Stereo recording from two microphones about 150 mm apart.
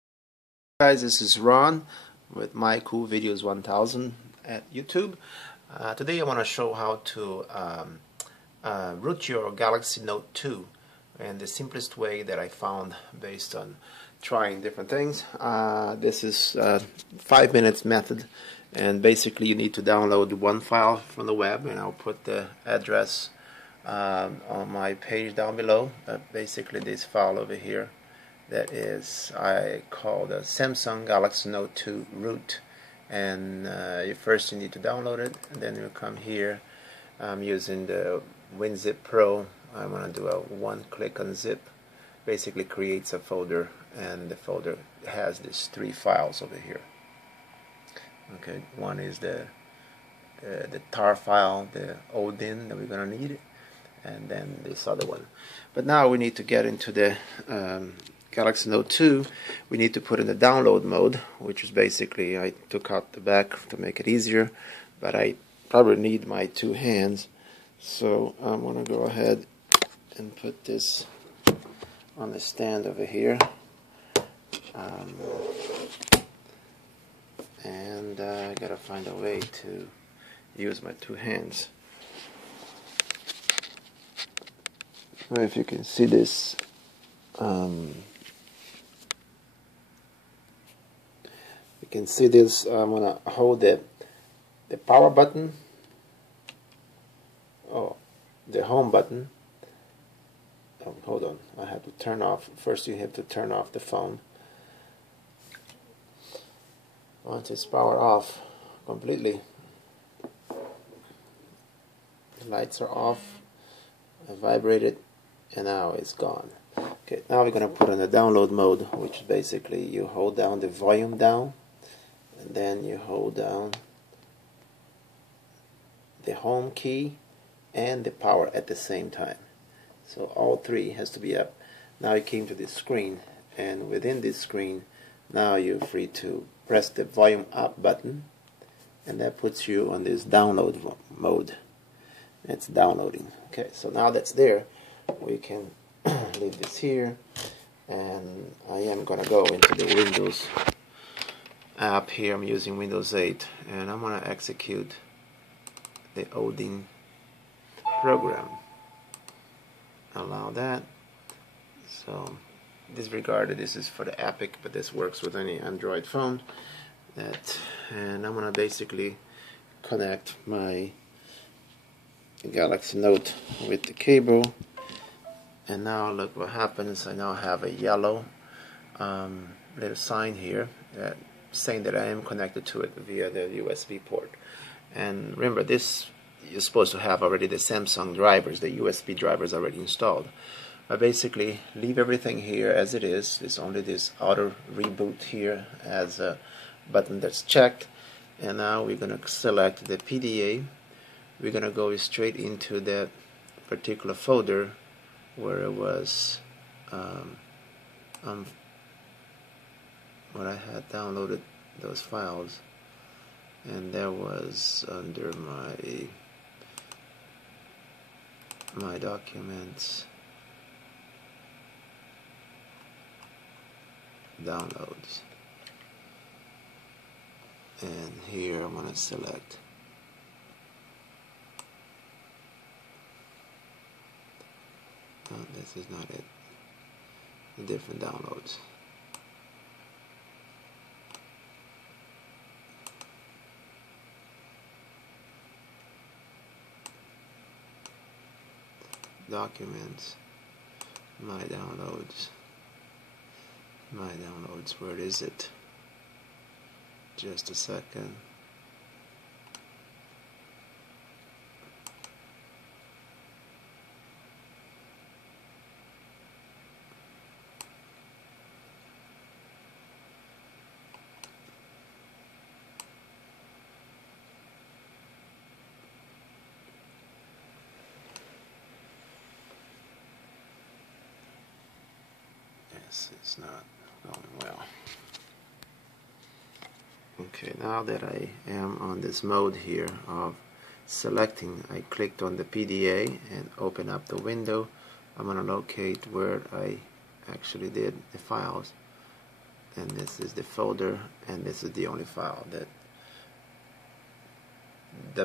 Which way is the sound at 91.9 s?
45° left (ahead or behind).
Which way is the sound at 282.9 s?
20° right (ahead or behind).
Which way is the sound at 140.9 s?
60° left (ahead or behind).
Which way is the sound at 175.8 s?
20° left (ahead or behind).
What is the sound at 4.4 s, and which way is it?
Speech, 75° left (ahead or behind).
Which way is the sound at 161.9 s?
20° right (ahead or behind).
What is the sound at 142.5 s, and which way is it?
Speech, 55° left (ahead or behind).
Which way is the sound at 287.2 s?
Centre (ahead or behind).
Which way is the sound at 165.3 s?
15° left (ahead or behind).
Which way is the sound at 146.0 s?
45° left (ahead or behind).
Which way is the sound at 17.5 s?
40° left (ahead or behind).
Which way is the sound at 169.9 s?
40° left (ahead or behind).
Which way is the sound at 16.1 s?
50° left (ahead or behind).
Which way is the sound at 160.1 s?
20° right (ahead or behind).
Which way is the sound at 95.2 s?
40° left (ahead or behind).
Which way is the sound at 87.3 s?
15° right (ahead or behind).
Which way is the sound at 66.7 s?
65° left (ahead or behind).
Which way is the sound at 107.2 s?
35° left (ahead or behind).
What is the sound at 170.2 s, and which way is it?
Speech, 50° left (ahead or behind).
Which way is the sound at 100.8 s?
45° left (ahead or behind).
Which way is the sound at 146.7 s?
45° left (ahead or behind).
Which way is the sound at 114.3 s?
40° left (ahead or behind).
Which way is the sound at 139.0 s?
60° left (ahead or behind).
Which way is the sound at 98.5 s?
45° left (ahead or behind).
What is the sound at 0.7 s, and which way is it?
Speech, 15° left (ahead or behind).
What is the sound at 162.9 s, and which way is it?
Speech, 15° right (ahead or behind).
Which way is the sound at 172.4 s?
70° left (ahead or behind).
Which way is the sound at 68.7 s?
60° left (ahead or behind).